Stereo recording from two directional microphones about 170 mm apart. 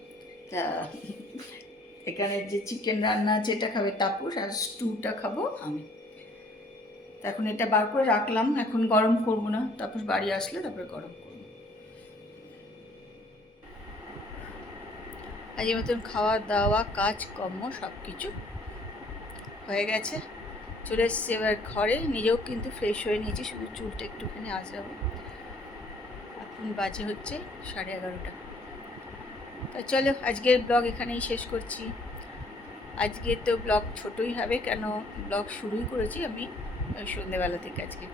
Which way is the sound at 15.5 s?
5° left (ahead or behind).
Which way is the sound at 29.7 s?
5° left (ahead or behind).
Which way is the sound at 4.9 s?
10° left (ahead or behind).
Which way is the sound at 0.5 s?
15° left (ahead or behind).